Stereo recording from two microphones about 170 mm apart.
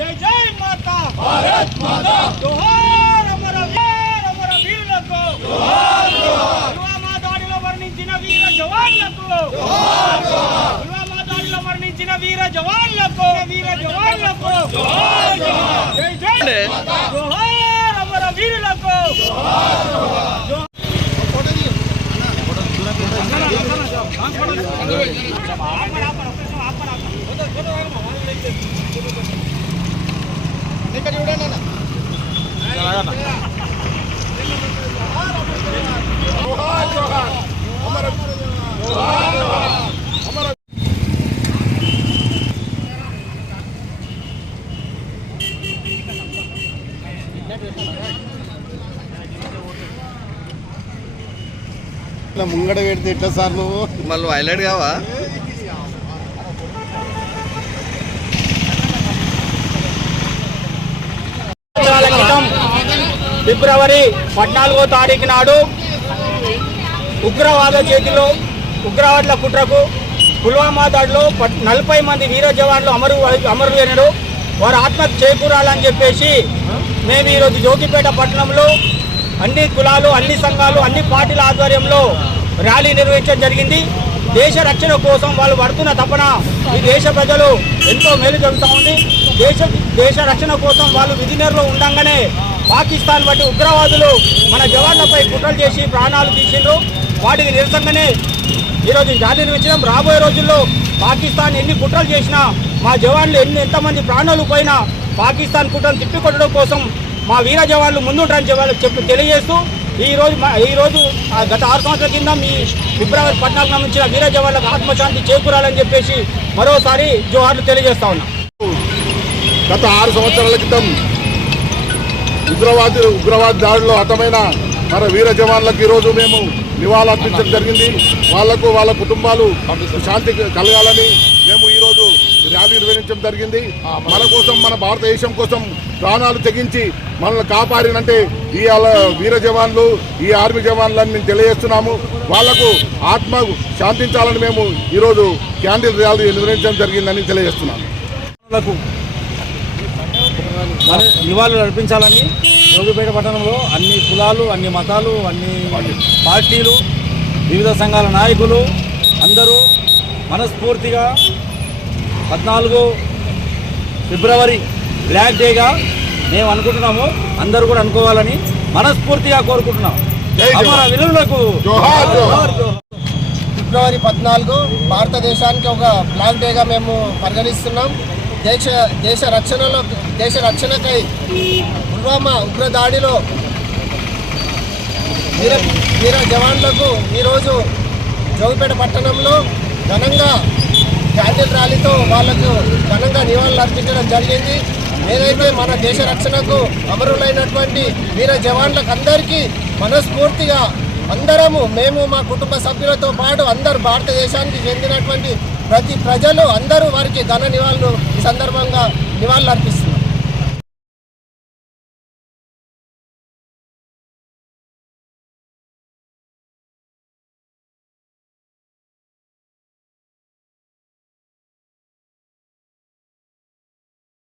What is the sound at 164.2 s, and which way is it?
Speech, 20° right (ahead or behind).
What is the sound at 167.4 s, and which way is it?
Speech, 20° right (ahead or behind).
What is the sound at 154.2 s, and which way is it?
Speech, 25° right (ahead or behind).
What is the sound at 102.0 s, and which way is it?
Speech, 25° right (ahead or behind).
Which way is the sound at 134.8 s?
20° right (ahead or behind).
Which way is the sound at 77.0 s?
25° right (ahead or behind).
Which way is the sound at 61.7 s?
30° right (ahead or behind).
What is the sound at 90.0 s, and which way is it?
Speech, 25° right (ahead or behind).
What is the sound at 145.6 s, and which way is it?
Speech, 20° right (ahead or behind).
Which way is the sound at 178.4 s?
30° right (ahead or behind).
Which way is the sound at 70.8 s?
25° right (ahead or behind).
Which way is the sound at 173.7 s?
25° right (ahead or behind).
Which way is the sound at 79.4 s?
25° right (ahead or behind).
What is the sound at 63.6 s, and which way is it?
A man's voice, 25° right (ahead or behind).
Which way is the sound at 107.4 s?
25° right (ahead or behind).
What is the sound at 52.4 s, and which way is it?
Speech, 30° left (ahead or behind).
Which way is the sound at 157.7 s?
20° right (ahead or behind).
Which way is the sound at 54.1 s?
Centre (ahead or behind).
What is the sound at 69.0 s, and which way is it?
Speech, 25° right (ahead or behind).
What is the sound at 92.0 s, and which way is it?
Speech, 20° right (ahead or behind).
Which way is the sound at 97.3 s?
25° right (ahead or behind).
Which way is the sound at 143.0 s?
20° right (ahead or behind).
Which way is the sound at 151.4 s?
20° right (ahead or behind).